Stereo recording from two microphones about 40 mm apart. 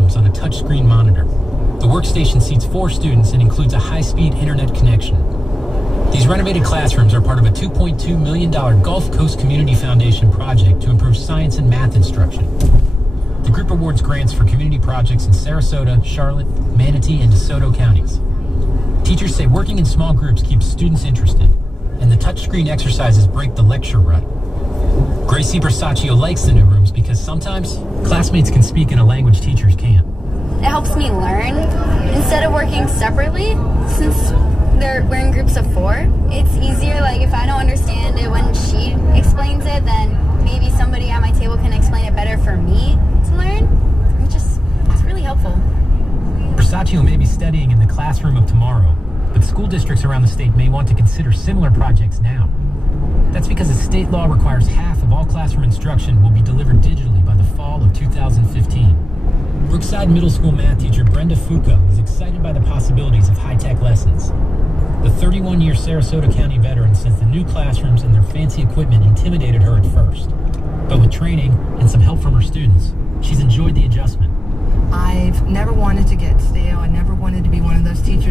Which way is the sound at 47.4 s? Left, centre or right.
Centre.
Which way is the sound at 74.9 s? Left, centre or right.
Centre.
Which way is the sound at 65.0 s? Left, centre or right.
Centre.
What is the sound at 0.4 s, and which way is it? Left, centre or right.
Speech, centre.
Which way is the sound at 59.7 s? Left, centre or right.
Centre.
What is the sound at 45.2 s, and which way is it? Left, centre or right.
Vehicle, centre.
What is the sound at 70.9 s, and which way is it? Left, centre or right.
Speech, centre.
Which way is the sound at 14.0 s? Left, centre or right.
Centre.